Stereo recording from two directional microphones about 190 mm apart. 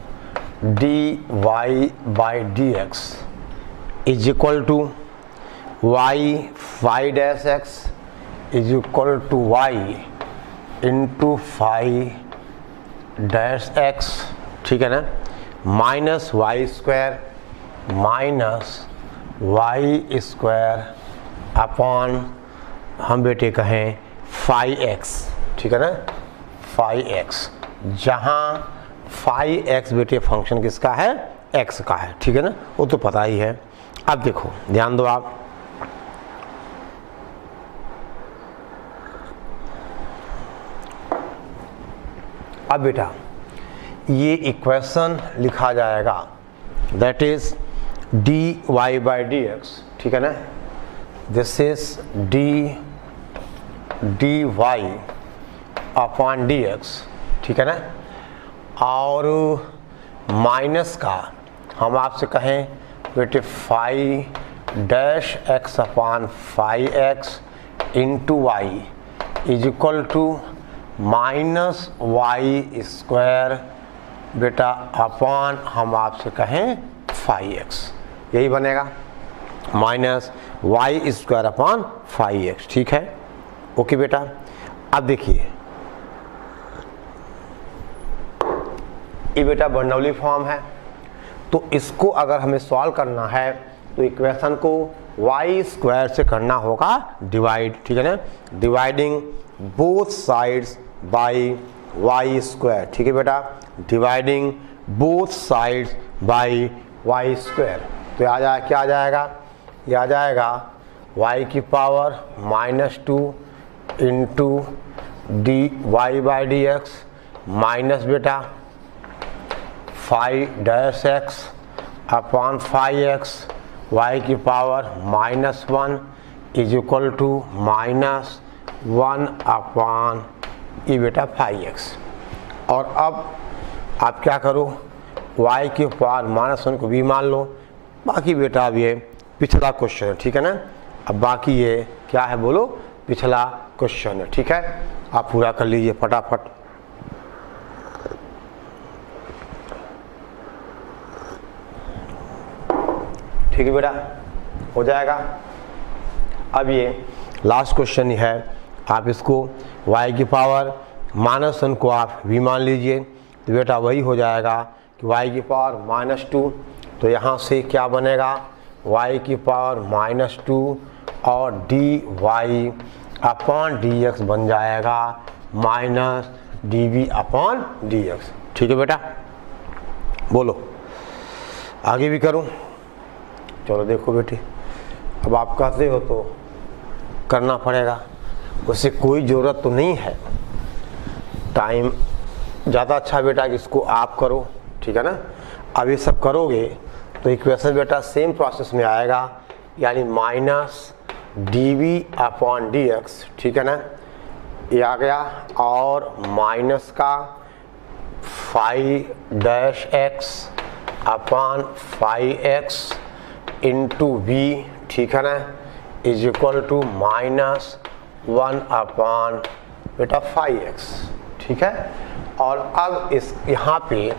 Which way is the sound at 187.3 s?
15° right (ahead or behind).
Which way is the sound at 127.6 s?
15° right (ahead or behind).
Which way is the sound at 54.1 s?
15° right (ahead or behind).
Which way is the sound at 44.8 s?
10° right (ahead or behind).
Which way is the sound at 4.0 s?
10° right (ahead or behind).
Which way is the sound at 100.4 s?
15° right (ahead or behind).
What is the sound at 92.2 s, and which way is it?
A man's voice, 15° right (ahead or behind).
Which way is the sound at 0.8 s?
15° right (ahead or behind).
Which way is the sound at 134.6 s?
30° right (ahead or behind).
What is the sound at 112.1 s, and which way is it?
A man's voice, 20° right (ahead or behind).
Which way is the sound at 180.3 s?
15° right (ahead or behind).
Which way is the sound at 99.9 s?
25° right (ahead or behind).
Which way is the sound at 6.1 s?
15° right (ahead or behind).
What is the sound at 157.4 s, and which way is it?
A man's voice, 15° right (ahead or behind).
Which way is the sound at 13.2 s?
15° right (ahead or behind).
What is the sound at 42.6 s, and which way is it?
A man's voice, 15° right (ahead or behind).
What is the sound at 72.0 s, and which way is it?
Speech, 35° right (ahead or behind).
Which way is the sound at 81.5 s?
30° right (ahead or behind).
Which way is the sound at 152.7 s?
25° right (ahead or behind).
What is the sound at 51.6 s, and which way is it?
Speech, 15° right (ahead or behind).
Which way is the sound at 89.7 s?
15° right (ahead or behind).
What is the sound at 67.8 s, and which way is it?
A man's voice, 15° right (ahead or behind).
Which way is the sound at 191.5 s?
15° right (ahead or behind).